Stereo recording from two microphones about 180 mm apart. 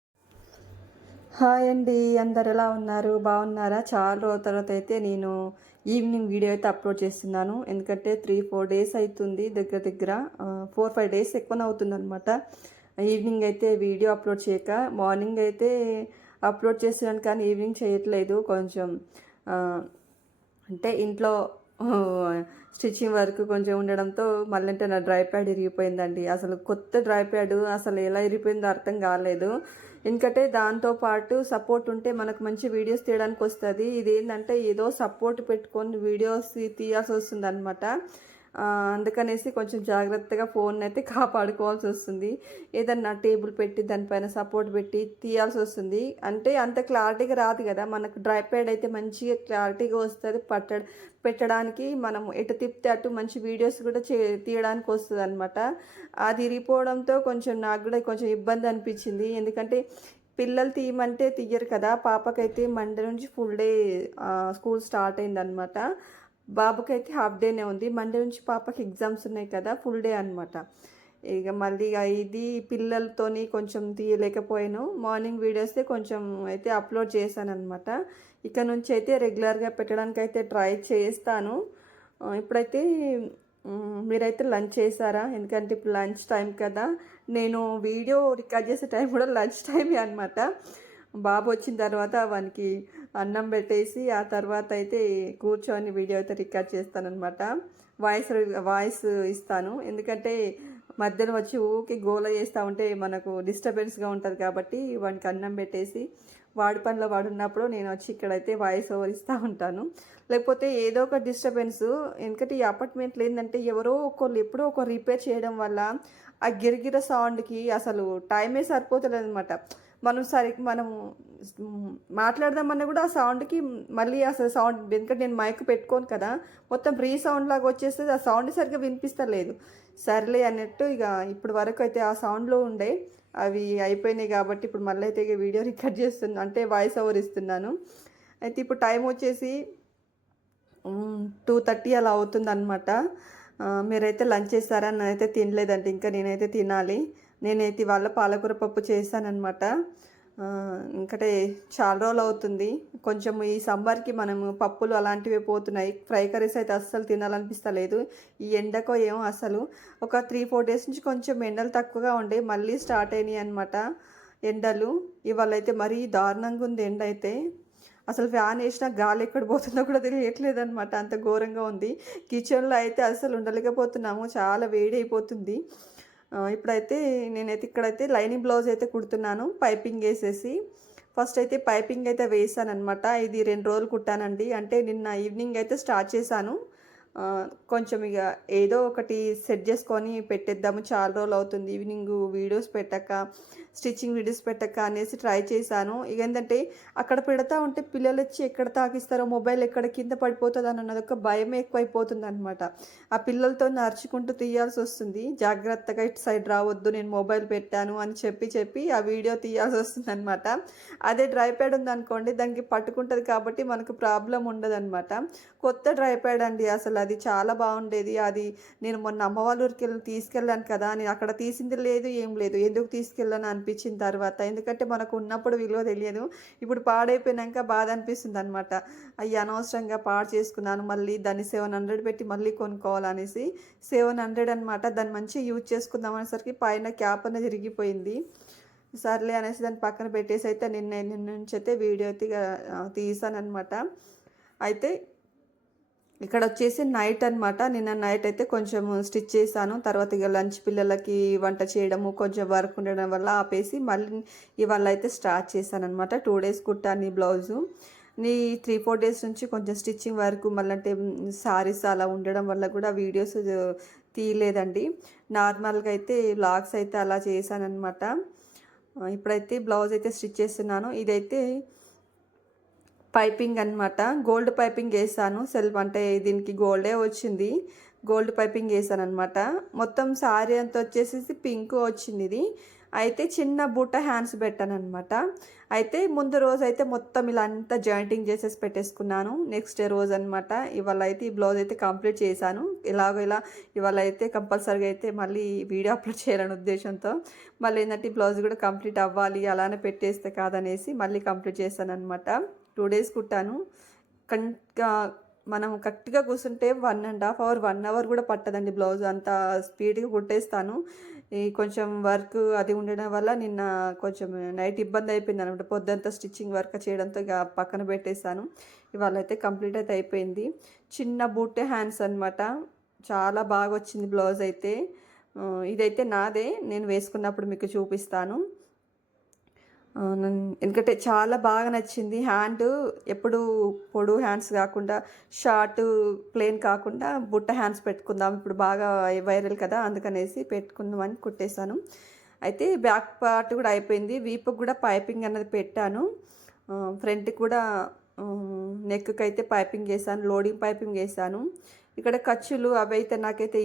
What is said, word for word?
Hi అండి, అందరు ఎలా ఉన్నారు? బాగున్నారా? చాలా రోజుల తర్వాత అయితే నేను ఈవినింగ్ వీడియో అయితే అప్లోడ్ చేస్తున్నాను. ఎందుకంటే త్రీ ఫోర్ డేస్ అవుతుంది, దగ్గర దగ్గర ఫోర్ ఫైవ్ డేస్ ఎక్కువనే అవుతుంది అనమాట. ఈవినింగ్ అయితే వీడియో అప్లోడ్ చేయక, మార్నింగ్ అయితే అప్లోడ్ చేస్తున్నాను కానీ ఈవినింగ్ చేయట్లేదు. కొంచెం అంటే ఇంట్లో స్టిచ్చింగ్ వర్క్ కొంచెం ఉండడంతో మళ్ళీ అంటే నా డ్రై ప్యాడ్ ఇరిగిపోయిందండి. అసలు కొత్త డ్రై ప్యాడ్ అసలు ఎలా ఇరిగిపోయిందో అర్థం కాలేదు. ఎందుకంటే దాంతోపాటు సపోర్ట్ ఉంటే మనకు మంచి వీడియోస్ తీయడానికి వస్తుంది. ఇదేంటంటే ఏదో సపోర్ట్ పెట్టుకొని వీడియోస్ తీయాల్సి వస్తుంది అనమాట. అందుకనేసి కొంచెం జాగ్రత్తగా ఫోన్ అయితే కాపాడుకోవాల్సి వస్తుంది. ఏదన్నా టేబుల్ పెట్టి దానిపైన సపోర్ట్ పెట్టి తీయాల్సి వస్తుంది. అంటే అంత క్లారిటీగా రాదు కదా. మనకు డ్రై ప్యాడ్ అయితే మంచిగా క్లారిటీగా వస్తుంది. పట్ట పెట్టడానికి మనం ఎటు తిప్పితే అటు మంచి వీడియోస్ కూడా చే తీయడానికి వస్తుంది అనమాట. అది ఇరిగిపోవడంతో కొంచెం నాకు కూడా కొంచెం ఇబ్బంది అనిపించింది. ఎందుకంటే పిల్లలు తీయమంటే తీయరు కదా. పాపకైతే మండే నుంచి ఫుల్ డే స్కూల్ స్టార్ట్ అయిందనమాట. బాబుకైతే హాఫ్ డేనే ఉంది. మండే నుంచి పాపకి ఎగ్జామ్స్ ఉన్నాయి కదా, ఫుల్ డే అనమాట. ఇక మళ్ళీ ఇది పిల్లలతోని కొంచెం తీయలేకపోయాను. మార్నింగ్ వీడియోస్ కొంచెం అయితే అప్లోడ్ చేశాను అనమాట. ఇక్కడ నుంచి అయితే రెగ్యులర్గా పెట్టడానికి అయితే ట్రై చేస్తాను. ఇప్పుడైతే మీరైతే లంచ్ చేశారా? ఎందుకంటే ఇప్పుడు లంచ్ టైం కదా. నేను వీడియో రికార్డ్ చేసే టైం కూడా లంచ్ టైమే అనమాట. బాబు వచ్చిన తర్వాత వానికి అన్నం పెట్టేసి ఆ తర్వాత అయితే కూర్చొని వీడియో అయితే రికార్డ్ చేస్తానన్నమాట. వాయిస్ వాయిస్ ఇస్తాను. ఎందుకంటే మధ్యలో వచ్చి ఊకి గోల చేస్తూ ఉంటే మనకు డిస్టర్బెన్స్గా ఉంటుంది కాబట్టి వానికి అన్నం పెట్టేసి వాడి పనిలో వాడు ఉన్నప్పుడు నేను వచ్చి ఇక్కడైతే వాయిస్ ఓవర్ ఇస్తూ ఉంటాను. లేకపోతే ఏదో ఒక డిస్టర్బెన్స్. ఎందుకంటే ఈ అపార్ట్మెంట్లో ఏంటంటే ఎవరో ఒకళ్ళు ఎప్పుడో ఒక రిపేర్ చేయడం వల్ల ఆ గిరిగిర సౌండ్కి అసలు టైమే సరిపోతుంది అనమాట. మనం సరి మనము మాట్లాడదామన్నా కూడా ఆ సౌండ్కి మళ్ళీ అసలు సౌండ్, ఎందుకంటే నేను మైక్ పెట్టుకోను కదా, మొత్తం ఫ్రీ సౌండ్ లాగా వచ్చేస్తుంది. ఆ సౌండ్ సరిగ్గా వినిపిస్తలేదు. సర్లే అన్నట్టు ఇక ఇప్పుడు వరకు అయితే ఆ సౌండ్లో ఉండే అవి అయిపోయినాయి కాబట్టి ఇప్పుడు మళ్ళీ అయితే ఇక వీడియో రికార్డ్ చేస్తున్నాను, అంటే వాయిస్ ఓవర్ ఇస్తున్నాను. అయితే ఇప్పుడు టైం వచ్చేసి టూ థర్టీ అలా అవుతుంది అనమాట. మీరైతే లంచ్ చేస్తారా? నేనైతే తినలేదంటే ఇంకా నేనైతే తినాలి. నేనైతే వాళ్ళ పాలకూర పప్పు చేశానమాట. ఇంకటే చాలా రోజులు అవుతుంది. కొంచెం ఈ సమ్మర్కి మనము పప్పులు అలాంటివి పోతున్నాయి. ఫ్రై కర్రీస్ అయితే అస్సలు తినాలనిపిస్తలేదు. ఈ ఎండకో ఏమో అసలు ఒక త్రీ ఫోర్ డేస్ నుంచి కొంచెం ఎండలు తక్కువగా ఉండే, మళ్ళీ స్టార్ట్ అయినాయి అనమాట ఎండలు. ఇవాళ అయితే మరీ దారుణంగా ఉంది ఎండ అయితే. అసలు ఫ్యాన్ వేసినా గాలి ఎక్కడ పోతుందో కూడా తెలియట్లేదు అనమాట. అంత ఘోరంగా ఉంది. కిచెన్లో అయితే అసలు ఉండలేకపోతున్నాము, చాలా వేడి అయిపోతుంది. ఇప్పుడైతే నేనైతే ఇక్కడైతే లైనింగ్ బ్లౌజ్ అయితే కుడుతున్నాను, పైపింగ్ వేసేసి. ఫస్ట్ అయితే పైపింగ్ అయితే వేసాను అనమాట. ఇది రెండు రోజులు కుట్టానండి. అంటే నిన్న ఈవినింగ్ అయితే స్టార్ట్ చేశాను. కొంచెం ఇక ఏదో ఒకటి సెట్ చేసుకొని పెట్టేద్దాము, చాలా రోజులు అవుతుంది ఈవినింగ్ వీడియోస్ పెట్టాక. స్టిచ్చింగ్ వీడియోస్ పెట్టక అనేసి ట్రై చేశాను. ఇక ఏంటంటే అక్కడ పెడతా ఉంటే పిల్లలు వచ్చి ఎక్కడ తాకిస్తారో, మొబైల్ ఎక్కడ కింద పడిపోతుందో అన్నది ఒక భయం ఎక్కువైపోతుంది అనమాట. ఆ పిల్లలతో నడుచుకుంటూ తీయాల్సి వస్తుంది. జాగ్రత్తగా ఇటు సైడ్ రావద్దు, నేను మొబైల్ పెట్టాను అని చెప్పి చెప్పి ఆ వీడియో తీయాల్సి వస్తుంది అనమాట. అదే డ్రై ప్యాడ్ ఉందనుకోండి, దానికి పట్టుకుంటుంది కాబట్టి మనకు ప్రాబ్లం ఉండదు అనమాట. కొత్త డ్రై ప్యాడ్ అండి, అసలు అది చాలా బాగుండేది. అది నేను మొన్న అమ్మ వాళ్ళ ఊరికి వెళ్ళి తీసుకెళ్ళాను కదా, నేను అక్కడ తీసింది లేదు ఏం లేదు, ఎందుకు తీసుకెళ్ళాను అనిపించిన తర్వాత. ఎందుకంటే మనకు ఉన్నప్పుడు విలువ తెలియదు, ఇప్పుడు పాడైపోయినాక బాధ అనిపిస్తుంది అనమాట. అవి అనవసరంగా పాడు చేసుకున్నాను, మళ్ళీ దాన్ని సెవెన్ హండ్రెడ్ పెట్టి మళ్ళీ కొనుక్కోవాలనేసి. సెవెన్ హండ్రెడ్ అనమాట, దాన్ని మంచిగా యూజ్ చేసుకుందాం అనేసరికి పైన క్యాప్ అనేది విరిగిపోయింది. సర్లే అనేసి దాన్ని పక్కన పెట్టేసి అయితే నిన్న నిన్న నుంచి అయితే వీడియో అయితే తీసాను అనమాట. అయితే ఇక్కడ వచ్చేసి నైట్ అనమాట, నిన్న నైట్ అయితే కొంచెం స్టిచ్ చేశాను. తర్వాత ఇక లంచ్ పిల్లలకి వంట చేయడము కొంచెం వర్క్ ఉండడం వల్ల ఆపేసి మళ్ళీ ఇవాళ అయితే స్టార్ట్ చేశాను అనమాట. Two days కుట్టాను blouse. నీ త్రీ ఫోర్ డేస్ నుంచి కొంచెం స్టిచ్చింగ్ వర్క్ మళ్ళీ అంటే సారీస్ అలా ఉండడం వల్ల కూడా వీడియోస్ తీయలేదండి. నార్మల్గా అయితే వ్లాగ్స్ అయితే అలా చేశానమాట. ఇప్పుడైతే బ్లౌజ్ అయితే స్టిచ్ చేస్తున్నాను. ఇదైతే పైపింగ్ అనమాట, గోల్డ్ పైపింగ్ వేసాను. సెల్ఫ్ అంటే దీనికి గోల్డే వచ్చింది, గోల్డ్ పైపింగ్ వేసాను అనమాట. మొత్తం శారీ అంతా వచ్చేసి పింక్ వచ్చింది ఇది. అయితే చిన్న బుట్ట హ్యాండ్స్ పెట్టాను అనమాట. అయితే ముందు రోజు అయితే మొత్తం ఇలా అంతా జాయింటింగ్ చేసేసి పెట్టేసుకున్నాను. నెక్స్ట్ డే రోజు అనమాట ఇవాళ అయితే ఈ బ్లౌజ్ అయితే కంప్లీట్ చేశాను. ఇలాగో ఇలా ఇవాళ అయితే కంపల్సరీగా అయితే మళ్ళీ వీడియో అప్లోడ్ చేయాలనే ఉద్దేశంతో మళ్ళీ ఏంటంటే ఈ బ్లౌజ్ కూడా కంప్లీట్ అవ్వాలి, అలానే పెట్టేస్తే కాదనేసి మళ్ళీ కంప్లీట్ చేశాను అనమాట. Two days కుట్టాను. కంటిగా మనం కరెక్ట్గా కూర్చుంటే one and half hour one hour కూడా పట్టదండి బ్లౌజ్, అంత స్పీడ్గా కుట్టేస్తాను. ఈ కొంచెం వర్క్ అది ఉండడం వల్ల నిన్న కొంచెం నైట్ ఇబ్బంది అయిపోయింది అనమాట. పొద్దుంతా స్టిచ్చింగ్ వర్క్ చేయడంతో ఇక పక్కన పెట్టేశాను. ఇవాళ అయితే కంప్లీట్ అయితే అయిపోయింది. చిన్న బూటే హ్యాండ్స్ అనమాట, చాలా బాగా వచ్చింది బ్లౌజ్ అయితే. ఇదైతే నాదే, నేను వేసుకున్నప్పుడు మీకు చూపిస్తాను. ఎందుకంటే చాలా బాగా నచ్చింది. హ్యాండ్ ఎప్పుడు పొడు హ్యాండ్స్ కాకుండా షార్ట్ ప్లెయిన్ కాకుండా బుట్ట హ్యాండ్స్ పెట్టుకుందాం, ఇప్పుడు బాగా వైరల్ కదా అందుకనేసి పెట్టుకుందామని కుట్టేశాను. అయితే బ్యాక్ పార్ట్ కూడా అయిపోయింది. వీపుకి కూడా పైపింగ్ అన్నది పెట్టాను. ఫ్రంట్కి కూడా నెక్కి అయితే పైపింగ్ వేసాను, లోడింగ్ పైపింగ్ వేసాను. ఇక్కడ ఖర్చులు అవి అయితే నాకైతే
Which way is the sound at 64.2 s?
15° left (ahead or behind).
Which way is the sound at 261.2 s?
Centre (ahead or behind).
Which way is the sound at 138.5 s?
15° left (ahead or behind).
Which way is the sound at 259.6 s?
Centre (ahead or behind).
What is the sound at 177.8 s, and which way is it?
Speech, centre (ahead or behind).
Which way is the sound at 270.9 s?
Centre (ahead or behind).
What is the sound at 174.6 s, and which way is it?
Speech, 5° right (ahead or behind).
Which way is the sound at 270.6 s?
15° left (ahead or behind).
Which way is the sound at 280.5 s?
15° left (ahead or behind).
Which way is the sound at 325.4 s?
10° left (ahead or behind).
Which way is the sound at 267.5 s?
10° left (ahead or behind).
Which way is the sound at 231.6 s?
15° left (ahead or behind).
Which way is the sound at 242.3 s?
15° left (ahead or behind).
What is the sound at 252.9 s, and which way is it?
Speech, 15° left (ahead or behind).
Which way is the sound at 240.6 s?
15° left (ahead or behind).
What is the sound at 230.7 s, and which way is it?
Speech, 15° left (ahead or behind).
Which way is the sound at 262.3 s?
15° left (ahead or behind).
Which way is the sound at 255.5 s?
Centre (ahead or behind).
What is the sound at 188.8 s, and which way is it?
A woman's voice, 5° right (ahead or behind).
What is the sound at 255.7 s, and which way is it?
Speech, 10° left (ahead or behind).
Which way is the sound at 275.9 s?
Centre (ahead or behind).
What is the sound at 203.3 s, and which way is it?
A woman's voice, 15° left (ahead or behind).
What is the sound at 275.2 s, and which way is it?
Speech, 15° left (ahead or behind).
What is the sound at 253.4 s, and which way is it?
Speech, centre (ahead or behind).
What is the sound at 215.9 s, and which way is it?
A woman's voice, centre (ahead or behind).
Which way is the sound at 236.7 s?
Centre (ahead or behind).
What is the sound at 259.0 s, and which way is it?
Speech, centre (ahead or behind).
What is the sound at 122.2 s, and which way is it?
A woman's voice, 10° right (ahead or behind).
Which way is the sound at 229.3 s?
15° left (ahead or behind).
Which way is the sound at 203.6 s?
Centre (ahead or behind).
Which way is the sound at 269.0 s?
Centre (ahead or behind).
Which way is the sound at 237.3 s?
Centre (ahead or behind).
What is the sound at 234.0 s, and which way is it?
Speech, 15° left (ahead or behind).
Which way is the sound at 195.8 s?
15° left (ahead or behind).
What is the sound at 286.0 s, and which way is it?
Speech, 15° left (ahead or behind).